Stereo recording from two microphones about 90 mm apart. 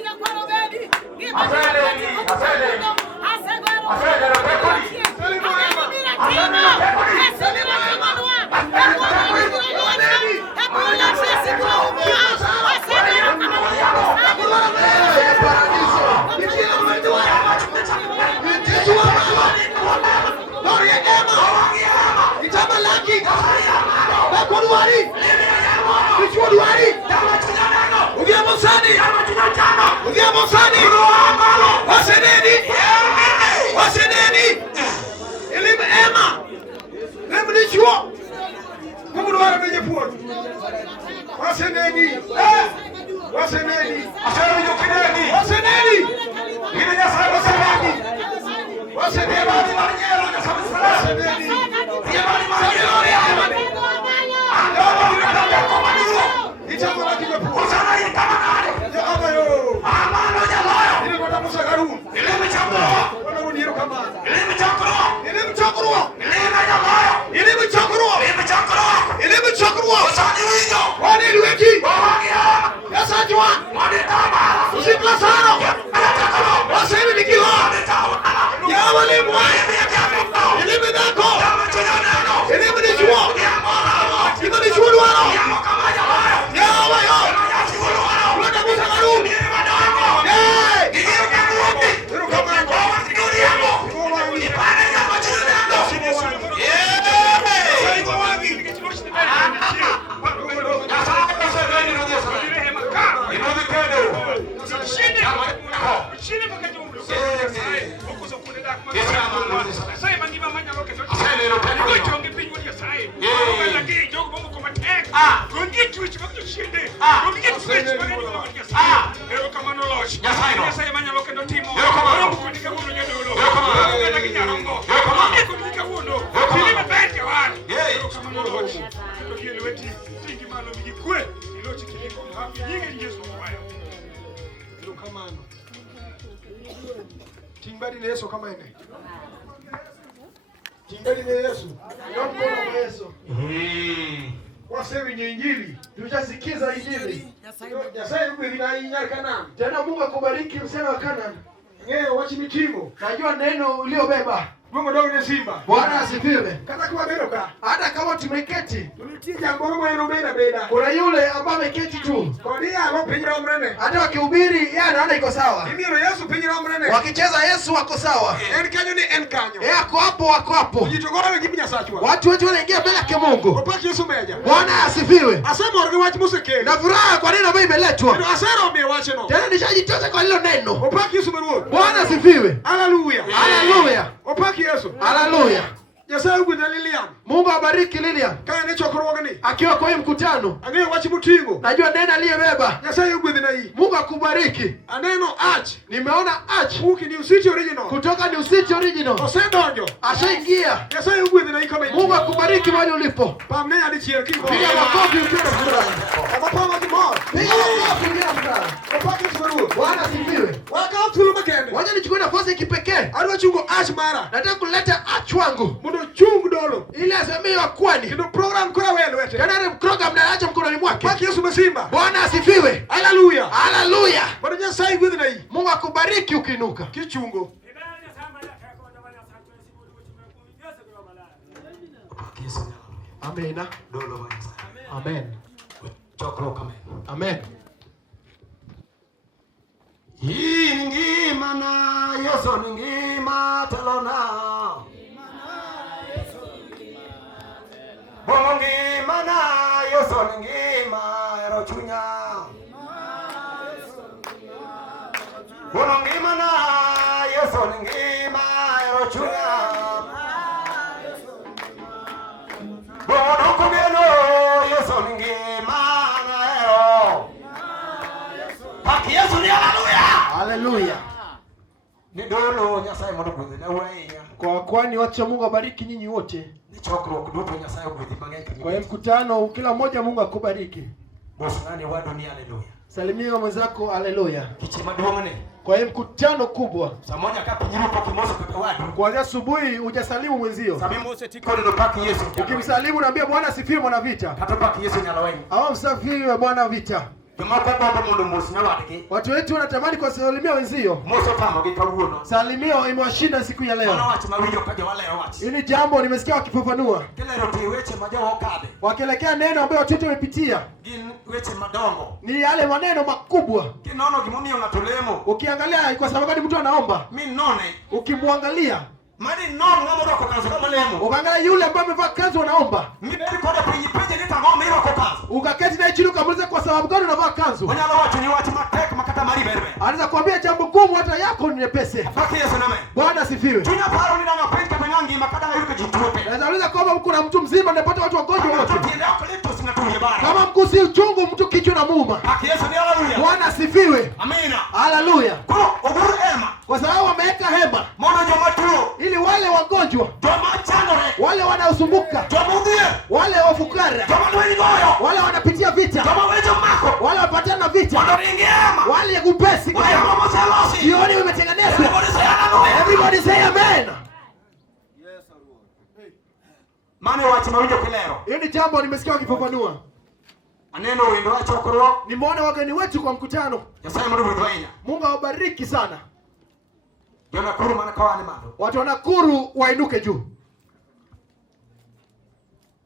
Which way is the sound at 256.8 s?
40° right (ahead or behind).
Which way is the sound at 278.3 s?
40° right (ahead or behind).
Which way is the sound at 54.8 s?
10° left (ahead or behind).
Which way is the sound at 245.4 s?
10° left (ahead or behind).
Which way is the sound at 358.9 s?
35° left (ahead or behind).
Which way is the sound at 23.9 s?
50° left (ahead or behind).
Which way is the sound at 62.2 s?
15° left (ahead or behind).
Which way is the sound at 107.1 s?
5° left (ahead or behind).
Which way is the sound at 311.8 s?
35° left (ahead or behind).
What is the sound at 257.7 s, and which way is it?
Music, 35° right (ahead or behind).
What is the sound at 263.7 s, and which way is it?
Music, 30° left (ahead or behind).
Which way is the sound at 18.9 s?
55° left (ahead or behind).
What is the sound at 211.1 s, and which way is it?
Speech, 35° left (ahead or behind).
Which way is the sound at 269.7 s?
35° left (ahead or behind).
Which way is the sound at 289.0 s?
35° left (ahead or behind).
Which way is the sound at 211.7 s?
20° left (ahead or behind).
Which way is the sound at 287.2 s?
20° left (ahead or behind).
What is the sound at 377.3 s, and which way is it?
A man's voice, 40° left (ahead or behind).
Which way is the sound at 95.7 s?
Centre (ahead or behind).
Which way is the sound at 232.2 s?
10° left (ahead or behind).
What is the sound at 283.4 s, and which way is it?
A man's voice, 25° left (ahead or behind).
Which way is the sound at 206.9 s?
50° left (ahead or behind).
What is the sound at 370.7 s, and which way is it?
A man's voice, 35° left (ahead or behind).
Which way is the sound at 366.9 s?
40° left (ahead or behind).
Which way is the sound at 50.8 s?
20° left (ahead or behind).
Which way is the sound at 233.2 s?
10° left (ahead or behind).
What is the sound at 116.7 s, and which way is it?
Music, 5° left (ahead or behind).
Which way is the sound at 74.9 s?
10° right (ahead or behind).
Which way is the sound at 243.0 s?
25° left (ahead or behind).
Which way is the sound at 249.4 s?
40° right (ahead or behind).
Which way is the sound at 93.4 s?
Centre (ahead or behind).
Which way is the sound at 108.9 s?
10° left (ahead or behind).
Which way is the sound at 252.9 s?
20° left (ahead or behind).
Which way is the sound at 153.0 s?
35° right (ahead or behind).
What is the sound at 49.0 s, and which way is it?
Battle cry, 15° left (ahead or behind).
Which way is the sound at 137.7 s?
15° left (ahead or behind).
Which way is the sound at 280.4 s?
35° right (ahead or behind).